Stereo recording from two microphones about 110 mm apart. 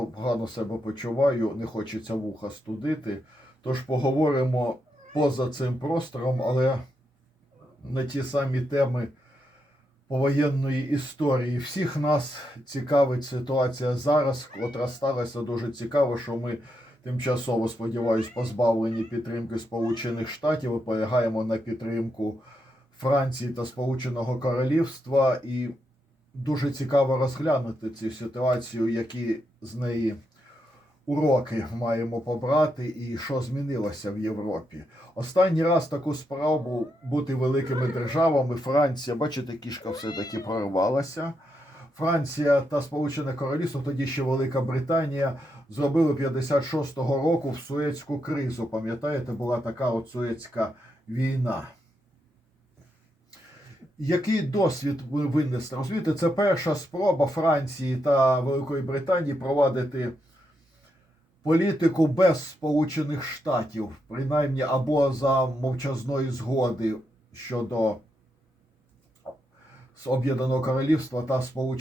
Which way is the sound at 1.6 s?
45° left (ahead or behind).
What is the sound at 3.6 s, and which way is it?
Speech, 45° left (ahead or behind).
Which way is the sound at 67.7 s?
35° left (ahead or behind).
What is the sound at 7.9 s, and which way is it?
Speech, 45° left (ahead or behind).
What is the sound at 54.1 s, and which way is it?
Speech, 30° left (ahead or behind).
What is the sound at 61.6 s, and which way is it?
Speech, 35° left (ahead or behind).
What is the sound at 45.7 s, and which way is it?
Speech, 35° left (ahead or behind).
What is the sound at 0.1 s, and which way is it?
Speech, 40° left (ahead or behind).